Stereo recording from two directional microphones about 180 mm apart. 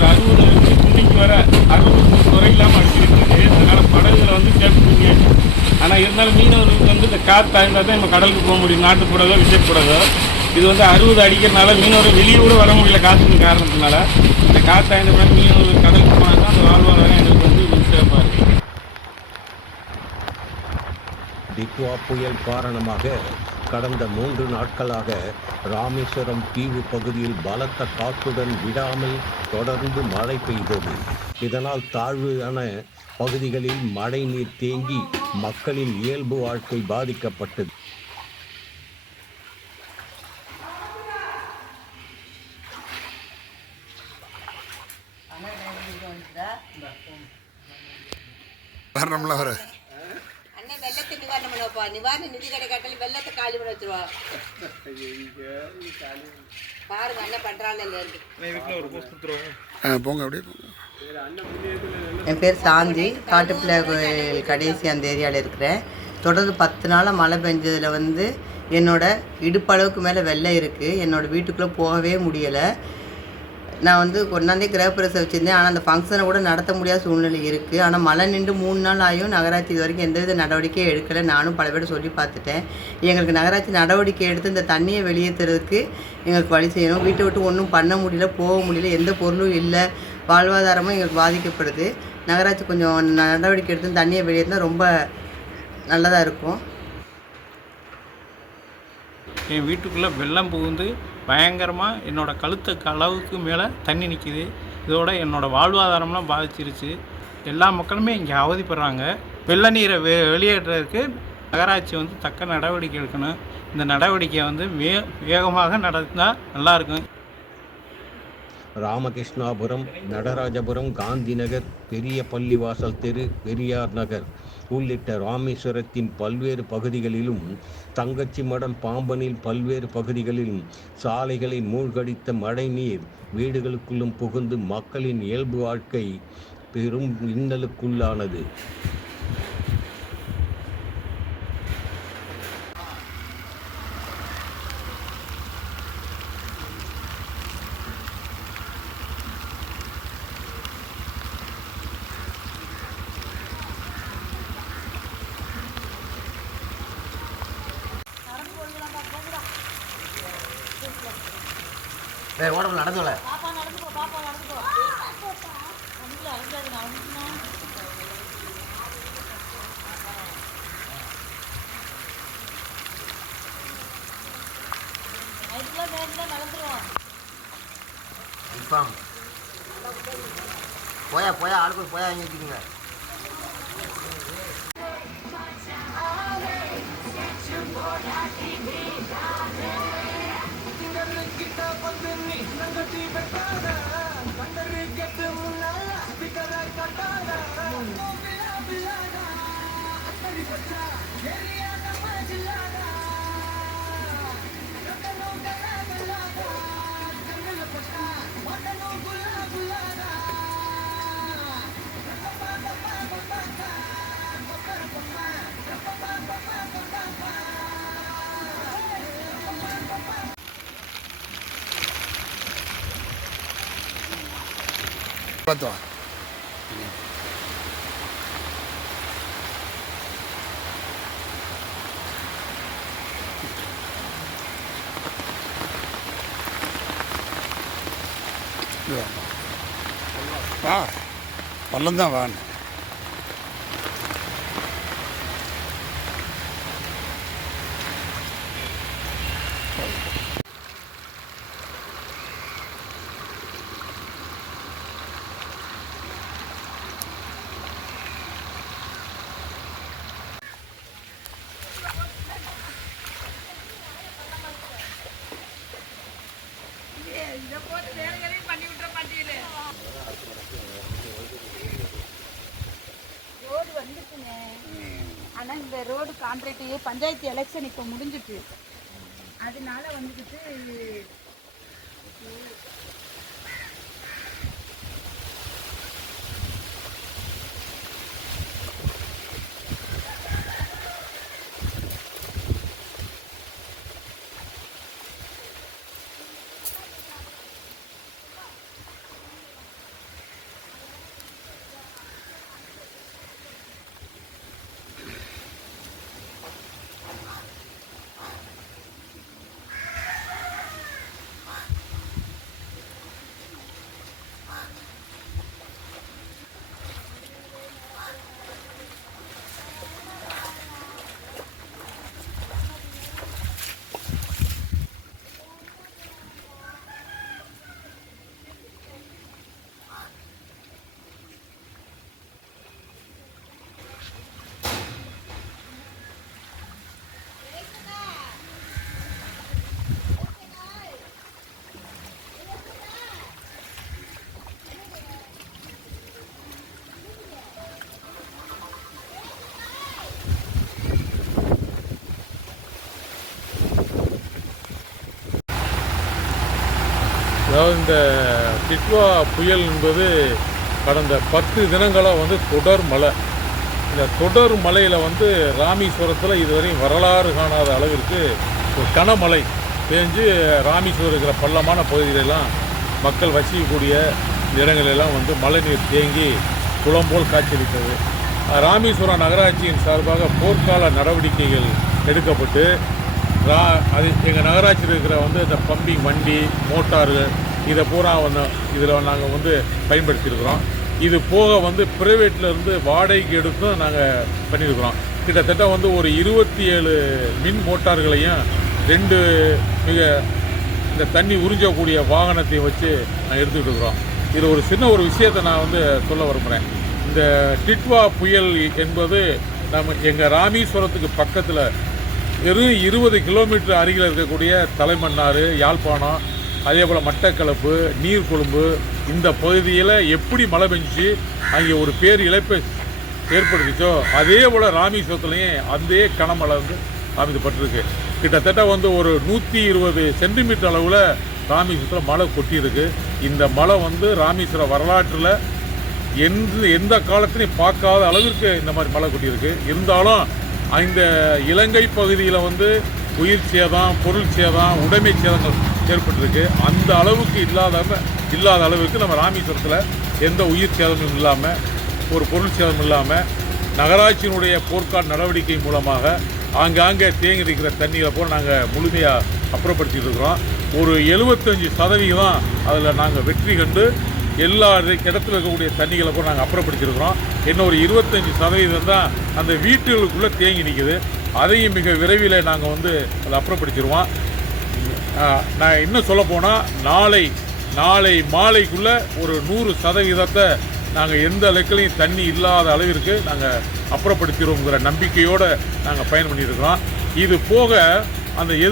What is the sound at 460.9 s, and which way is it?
Speech, 35° left (ahead or behind).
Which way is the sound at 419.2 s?
35° left (ahead or behind).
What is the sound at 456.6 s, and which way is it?
Speech, 40° left (ahead or behind).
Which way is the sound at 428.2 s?
35° left (ahead or behind).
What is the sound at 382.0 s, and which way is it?
Speech, 35° left (ahead or behind).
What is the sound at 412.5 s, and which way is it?
Speech, 40° left (ahead or behind).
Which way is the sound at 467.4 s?
35° left (ahead or behind).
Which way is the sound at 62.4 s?
20° left (ahead or behind).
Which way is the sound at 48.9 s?
Centre (ahead or behind).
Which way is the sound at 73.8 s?
15° left (ahead or behind).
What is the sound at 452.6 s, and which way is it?
Speech, 35° left (ahead or behind).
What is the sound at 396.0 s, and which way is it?
Speech, 35° left (ahead or behind).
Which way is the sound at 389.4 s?
35° left (ahead or behind).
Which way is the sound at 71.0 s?
15° left (ahead or behind).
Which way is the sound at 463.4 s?
35° left (ahead or behind).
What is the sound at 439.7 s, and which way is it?
Speech, 40° left (ahead or behind).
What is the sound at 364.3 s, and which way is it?
Speech, 35° left (ahead or behind).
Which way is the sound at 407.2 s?
35° left (ahead or behind).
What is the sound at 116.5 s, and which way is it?
Speech, 10° left (ahead or behind).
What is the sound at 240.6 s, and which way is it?
Speech, centre (ahead or behind).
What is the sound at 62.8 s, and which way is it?
A man's voice, centre (ahead or behind).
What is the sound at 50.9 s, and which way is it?
A woman's voice, 45° left (ahead or behind).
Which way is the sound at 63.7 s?
15° left (ahead or behind).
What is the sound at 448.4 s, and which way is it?
Speech, 35° left (ahead or behind).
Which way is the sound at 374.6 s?
35° left (ahead or behind).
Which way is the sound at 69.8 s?
15° left (ahead or behind).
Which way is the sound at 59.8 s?
10° left (ahead or behind).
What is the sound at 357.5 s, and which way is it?
Speech, 30° left (ahead or behind).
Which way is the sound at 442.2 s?
35° left (ahead or behind).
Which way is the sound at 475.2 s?
35° left (ahead or behind).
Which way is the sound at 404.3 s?
35° left (ahead or behind).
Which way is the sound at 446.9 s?
30° left (ahead or behind).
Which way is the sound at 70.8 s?
5° right (ahead or behind).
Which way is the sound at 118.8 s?
Centre (ahead or behind).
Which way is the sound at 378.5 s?
35° left (ahead or behind).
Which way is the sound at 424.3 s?
35° left (ahead or behind).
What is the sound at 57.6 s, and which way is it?
A woman's voice, 55° left (ahead or behind).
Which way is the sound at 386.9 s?
35° left (ahead or behind).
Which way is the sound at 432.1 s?
35° left (ahead or behind).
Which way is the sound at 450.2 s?
40° left (ahead or behind).